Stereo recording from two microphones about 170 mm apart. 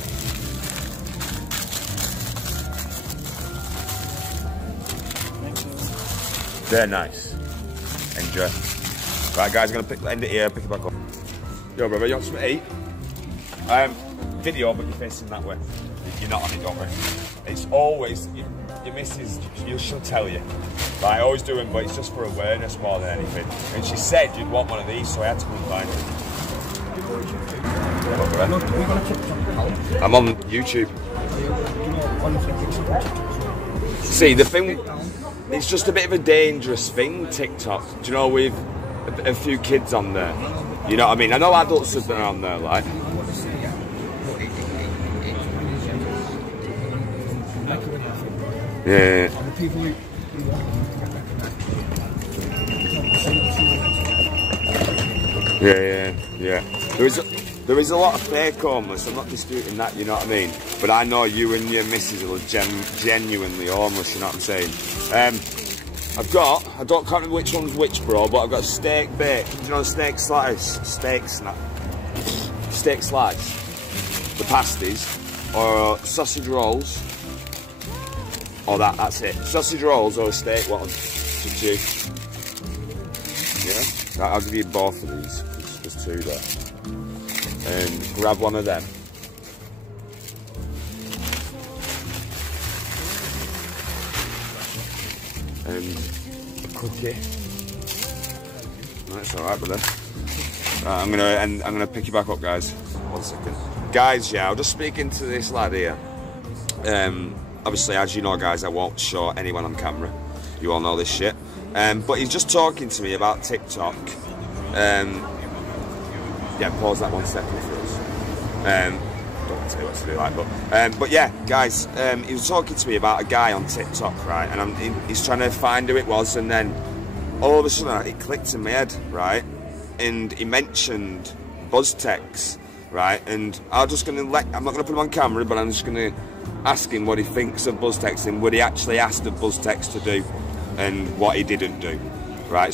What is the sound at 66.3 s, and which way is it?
Speech, 30° left (ahead or behind).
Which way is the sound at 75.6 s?
20° left (ahead or behind).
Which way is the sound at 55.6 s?
15° left (ahead or behind).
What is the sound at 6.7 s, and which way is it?
Speech, 5° right (ahead or behind).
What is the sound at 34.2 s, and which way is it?
Speech, centre (ahead or behind).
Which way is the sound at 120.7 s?
Centre (ahead or behind).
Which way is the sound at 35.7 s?
Centre (ahead or behind).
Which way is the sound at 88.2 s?
20° left (ahead or behind).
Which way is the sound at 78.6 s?
15° left (ahead or behind).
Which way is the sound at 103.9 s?
Centre (ahead or behind).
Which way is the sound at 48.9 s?
15° left (ahead or behind).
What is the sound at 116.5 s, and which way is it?
Speech, 10° left (ahead or behind).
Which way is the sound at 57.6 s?
20° left (ahead or behind).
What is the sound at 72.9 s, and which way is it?
Speech, 15° left (ahead or behind).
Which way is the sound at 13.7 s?
5° right (ahead or behind).